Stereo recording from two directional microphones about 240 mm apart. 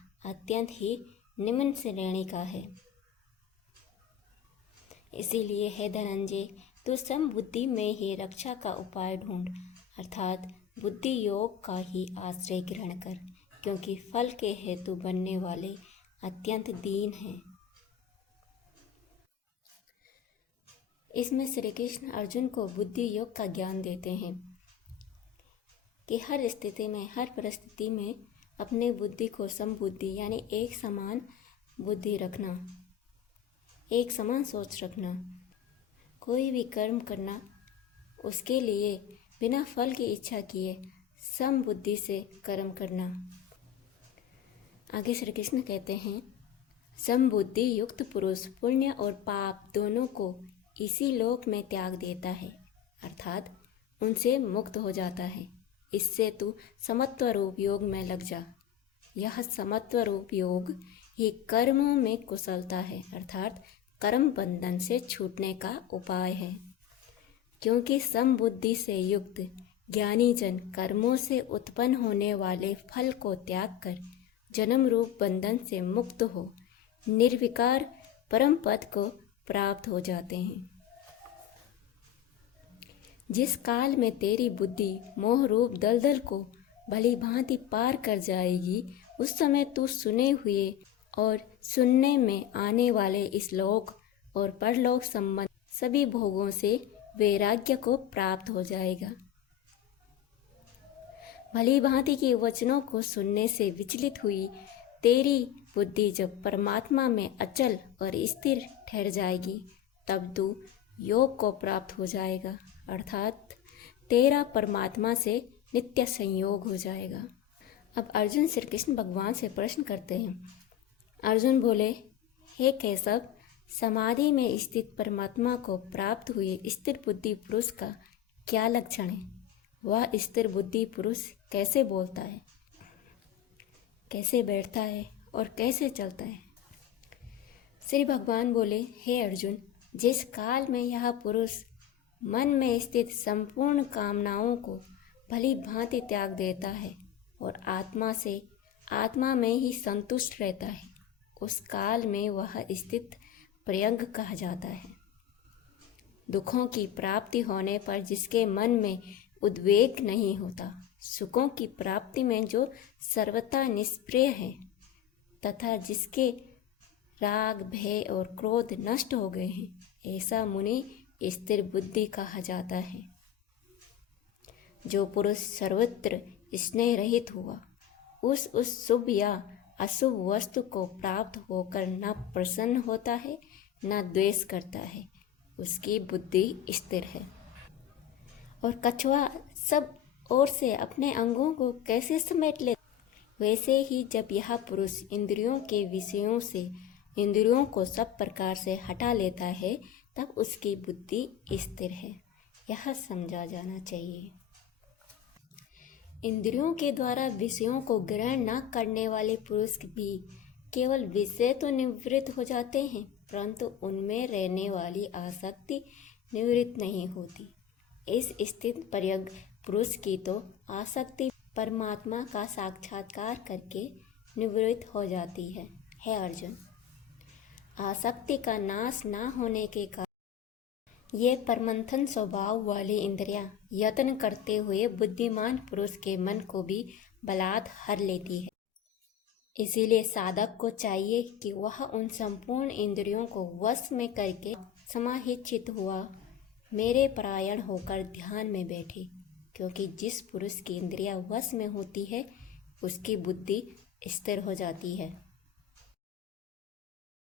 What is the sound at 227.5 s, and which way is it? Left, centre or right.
A woman's voice, left.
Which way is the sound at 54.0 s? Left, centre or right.
Left.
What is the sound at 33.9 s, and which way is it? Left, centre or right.
A woman's voice, left.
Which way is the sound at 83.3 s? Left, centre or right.
Left.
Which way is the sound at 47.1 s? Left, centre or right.
Left.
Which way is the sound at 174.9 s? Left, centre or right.
Left.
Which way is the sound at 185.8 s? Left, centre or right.
Left.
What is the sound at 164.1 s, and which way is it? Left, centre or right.
A woman's voice, left.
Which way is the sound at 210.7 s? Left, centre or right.
Left.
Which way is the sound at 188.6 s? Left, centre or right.
Left.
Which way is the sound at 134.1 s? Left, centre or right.
Left.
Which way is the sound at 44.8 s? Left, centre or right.
Left.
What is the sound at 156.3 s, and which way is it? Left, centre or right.
A woman's voice, left.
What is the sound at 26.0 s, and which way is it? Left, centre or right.
A woman's voice, left.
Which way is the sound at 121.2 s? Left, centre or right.
Left.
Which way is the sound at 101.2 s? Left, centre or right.
Left.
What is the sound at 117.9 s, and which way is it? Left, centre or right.
A woman's voice, left.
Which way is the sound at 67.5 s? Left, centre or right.
Left.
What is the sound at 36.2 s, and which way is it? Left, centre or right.
A woman's voice, left.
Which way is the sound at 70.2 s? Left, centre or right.
Left.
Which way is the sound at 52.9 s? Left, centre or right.
Left.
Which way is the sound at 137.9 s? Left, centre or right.
Left.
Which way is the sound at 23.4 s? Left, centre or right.
Left.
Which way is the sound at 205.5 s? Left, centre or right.
Left.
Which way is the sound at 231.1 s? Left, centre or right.
Left.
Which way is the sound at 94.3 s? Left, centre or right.
Left.